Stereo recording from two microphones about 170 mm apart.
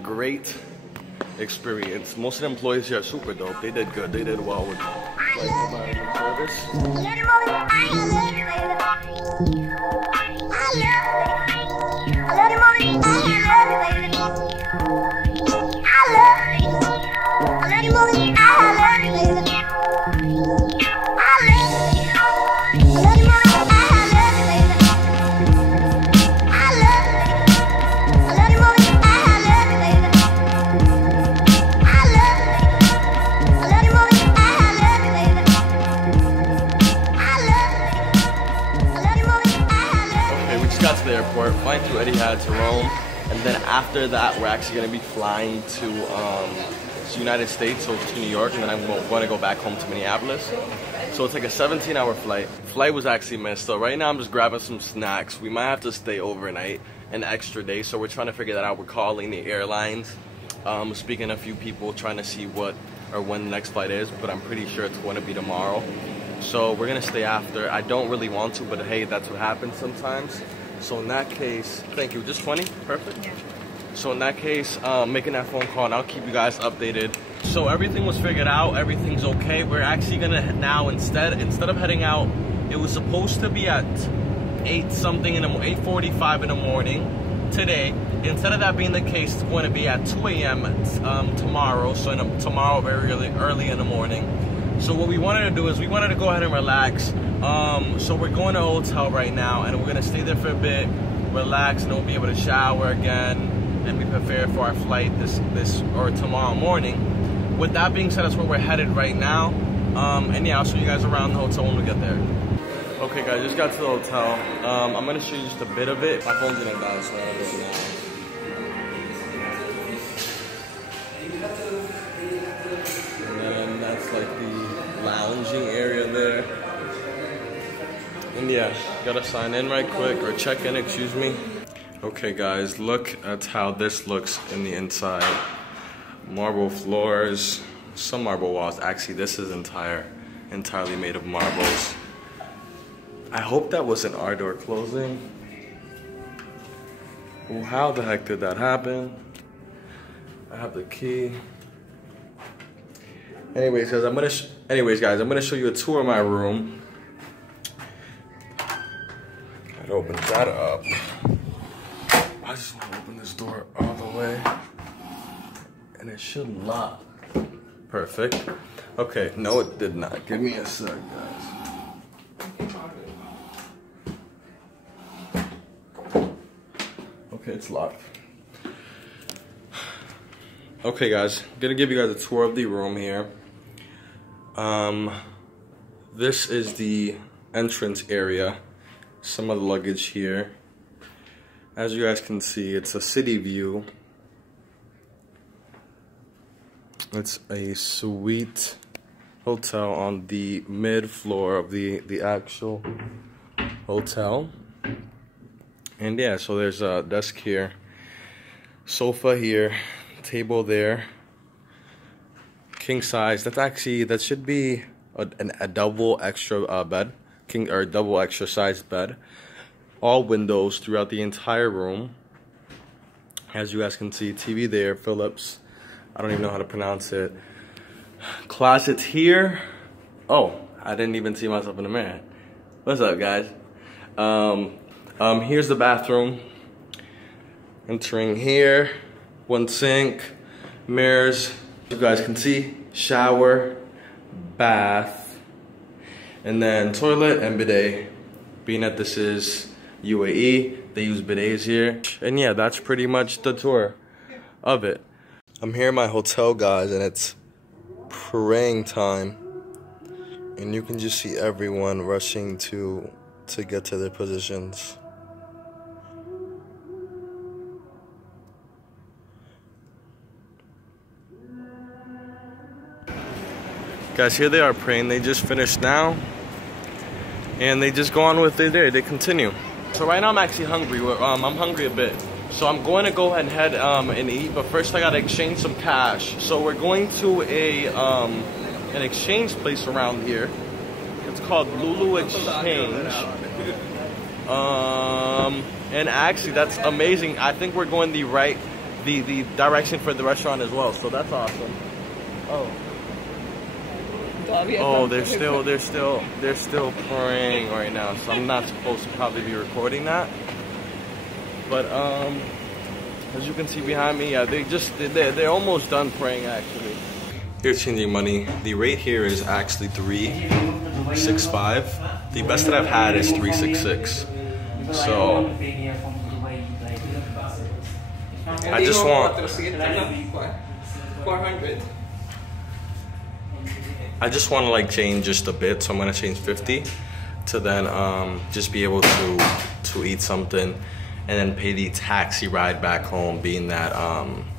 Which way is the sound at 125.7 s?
70° right (ahead or behind).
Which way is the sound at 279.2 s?
5° right (ahead or behind).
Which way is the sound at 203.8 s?
30° right (ahead or behind).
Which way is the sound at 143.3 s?
Centre (ahead or behind).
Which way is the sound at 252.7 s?
10° right (ahead or behind).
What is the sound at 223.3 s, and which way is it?
Speech, 10° right (ahead or behind).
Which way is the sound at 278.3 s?
20° right (ahead or behind).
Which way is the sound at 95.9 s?
5° left (ahead or behind).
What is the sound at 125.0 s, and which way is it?
A man's voice, 75° right (ahead or behind).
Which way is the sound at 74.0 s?
5° left (ahead or behind).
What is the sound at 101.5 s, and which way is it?
Speech, 10° left (ahead or behind).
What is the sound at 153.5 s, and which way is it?
Speech, 5° right (ahead or behind).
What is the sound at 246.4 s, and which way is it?
A man's voice, centre (ahead or behind).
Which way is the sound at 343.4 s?
5° left (ahead or behind).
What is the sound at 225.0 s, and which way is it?
Speech, 25° right (ahead or behind).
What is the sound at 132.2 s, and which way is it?
Speech, 5° right (ahead or behind).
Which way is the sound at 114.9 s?
10° left (ahead or behind).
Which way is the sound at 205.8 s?
10° right (ahead or behind).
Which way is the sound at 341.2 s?
10° left (ahead or behind).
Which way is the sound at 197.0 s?
20° right (ahead or behind).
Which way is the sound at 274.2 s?
10° right (ahead or behind).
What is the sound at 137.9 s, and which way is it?
Speech, centre (ahead or behind).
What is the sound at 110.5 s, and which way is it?
Speech, 10° left (ahead or behind).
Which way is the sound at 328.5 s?
Centre (ahead or behind).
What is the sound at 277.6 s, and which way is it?
Speech, 5° right (ahead or behind).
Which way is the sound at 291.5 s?
5° left (ahead or behind).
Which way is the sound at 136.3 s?
5° right (ahead or behind).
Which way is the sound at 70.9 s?
15° left (ahead or behind).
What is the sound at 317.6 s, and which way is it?
Speech, 5° right (ahead or behind).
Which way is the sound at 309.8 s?
10° left (ahead or behind).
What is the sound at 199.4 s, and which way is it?
Speech, 15° right (ahead or behind).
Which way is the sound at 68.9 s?
10° left (ahead or behind).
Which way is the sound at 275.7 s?
10° right (ahead or behind).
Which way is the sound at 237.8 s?
Centre (ahead or behind).